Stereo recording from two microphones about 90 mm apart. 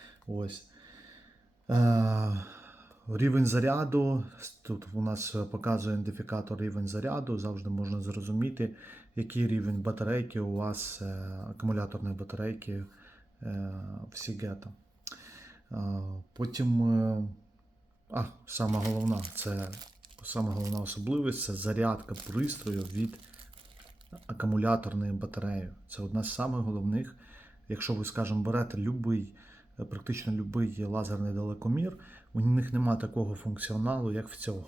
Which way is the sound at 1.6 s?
40° right (ahead or behind).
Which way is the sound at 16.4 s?
45° right (ahead or behind).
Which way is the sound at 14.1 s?
30° right (ahead or behind).